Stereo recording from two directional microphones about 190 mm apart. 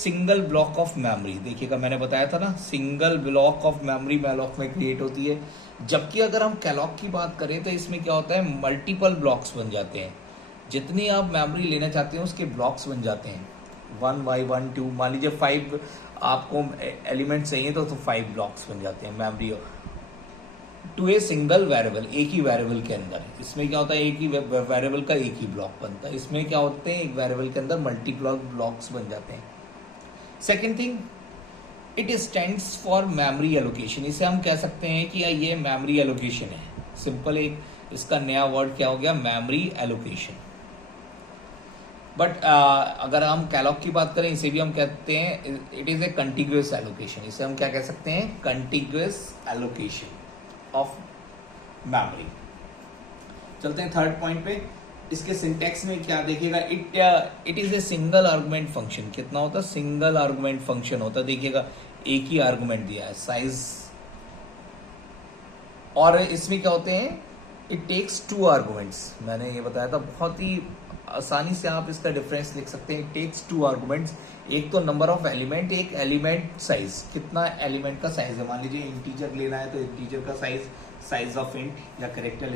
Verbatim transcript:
Single block of memory, देखिएगा मैंने बताया था ना, single block of memory malloc में क्रिएट होती है। जबकि अगर हम कैलॉग की बात करें तो इसमें क्या होता है, मल्टीपल ब्लॉक्स बन जाते हैं। जितनी आप मेमोरी लेना चाहते हैं उसके ब्लॉक्स बन जाते हैं, वन बाई वन टू, मान लीजिए फाइव आपको एलिमेंट चाहिए तो, तो फाइव ब्लॉक्स बन जाते हैं memory to a single variable, एक ही वेरिएबल के अंदर। इसमें क्या होता है, एक ही वेरिएबल का एक ही ब्लॉक बनता है। इसमें क्या होते हैं, एक वेरिएबल के अंदर मल्टीपल ब्लॉक्स बन जाते हैं। Second thing, it stands for memory allocation. इसे हम कह सकते हैं कि ये मेमोरी एलोकेशन है। सिंपल एक इसका नया वर्ड क्या हो गया, मेमोरी एलोकेशन। बट uh, अगर हम कैलॉग की बात करें, इसे भी हम कहते हैं इट इज ए कंटिग्यूअस एलोकेशन। इसे हम क्या कह सकते हैं, कंटिग्यूअस एलोकेशन ऑफ मेमोरी। चलते हैं थर्ड पॉइंट पे। इसके सिंटैक्स में क्या देखिएगा, it it is a single argument function. कितना होता है, सिंगल आर्गुमेंट फंक्शन होता है। देखिएगा एक ही आर्गुमेंट दिया है, साइज, और इसमें क्या होते हैं, इट टेक्स टू आर्गुमेंट्स। मैंने ये बताया था, बहुत ही आसानी से आप इसका डिफरेंस लिख सकते हैं। इट टेक्स टू आर्गुमेंट्स, एक तो नंबर ऑफ एलिमेंट, एक एलिमेंट साइज। कितना एलिमेंट का साइज है, मान लीजिए इंटीजर लेना है तो इंटीजर का साइज, साइज ऑफ इंट या कैरेक्टर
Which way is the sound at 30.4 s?
25° right (ahead or behind).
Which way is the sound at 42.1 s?
25° right (ahead or behind).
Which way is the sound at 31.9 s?
30° right (ahead or behind).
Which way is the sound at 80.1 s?
5° right (ahead or behind).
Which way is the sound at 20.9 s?
25° right (ahead or behind).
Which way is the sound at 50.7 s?
15° right (ahead or behind).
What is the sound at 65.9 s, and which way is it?
A man's voice, 20° right (ahead or behind).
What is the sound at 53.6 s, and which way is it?
A man's voice, 20° right (ahead or behind).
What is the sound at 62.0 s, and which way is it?
A man's voice, 30° right (ahead or behind).